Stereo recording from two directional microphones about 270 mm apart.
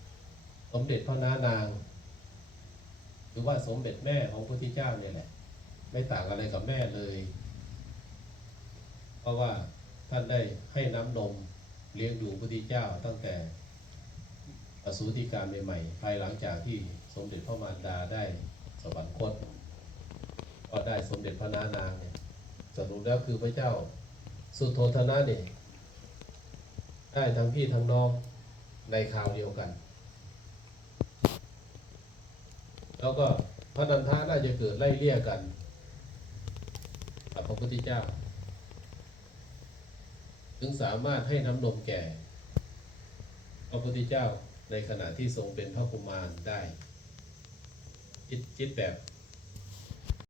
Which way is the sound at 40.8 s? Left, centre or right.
Centre.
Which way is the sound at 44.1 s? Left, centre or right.
Left.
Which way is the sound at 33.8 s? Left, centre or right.
Centre.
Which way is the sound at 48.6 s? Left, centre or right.
Left.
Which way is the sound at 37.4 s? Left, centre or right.
Centre.